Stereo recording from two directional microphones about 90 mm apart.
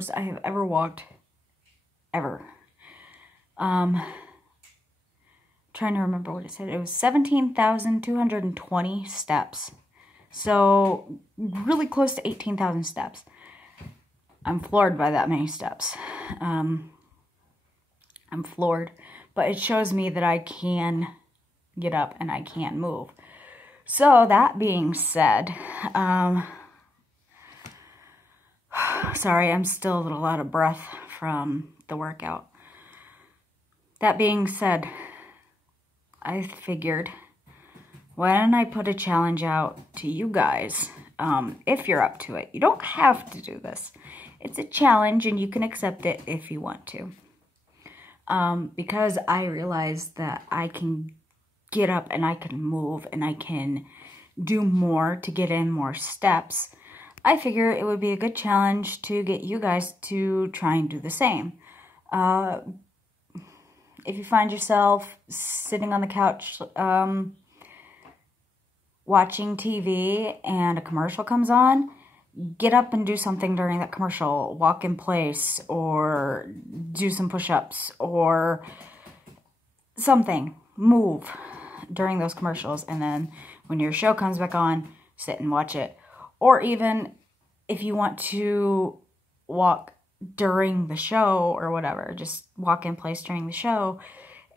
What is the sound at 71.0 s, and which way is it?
A woman's voice, 20° right (ahead or behind).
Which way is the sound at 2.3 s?
15° right (ahead or behind).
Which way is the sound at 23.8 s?
15° right (ahead or behind).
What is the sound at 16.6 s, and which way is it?
Speech, 25° right (ahead or behind).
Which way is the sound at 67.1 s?
30° right (ahead or behind).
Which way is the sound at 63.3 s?
35° right (ahead or behind).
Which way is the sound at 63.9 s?
25° right (ahead or behind).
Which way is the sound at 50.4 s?
20° right (ahead or behind).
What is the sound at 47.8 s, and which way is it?
Speech, 25° right (ahead or behind).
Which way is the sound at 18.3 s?
15° right (ahead or behind).